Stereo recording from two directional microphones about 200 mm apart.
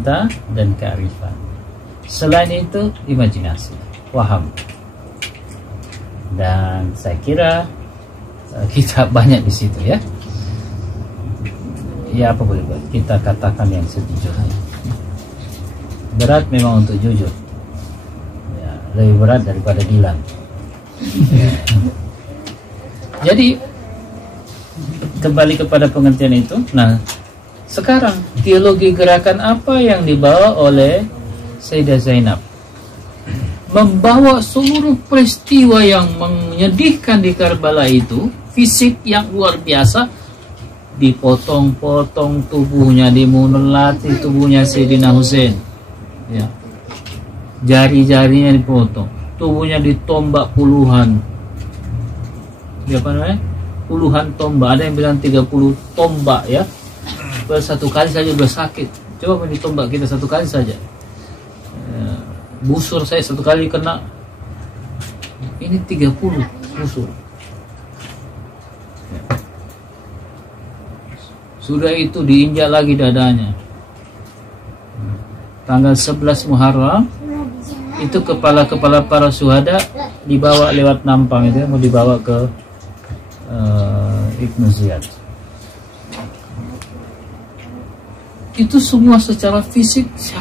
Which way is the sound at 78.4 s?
5° left (ahead or behind).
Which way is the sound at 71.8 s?
Centre (ahead or behind).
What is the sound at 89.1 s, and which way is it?
A man's voice, 5° left (ahead or behind).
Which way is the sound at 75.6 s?
Centre (ahead or behind).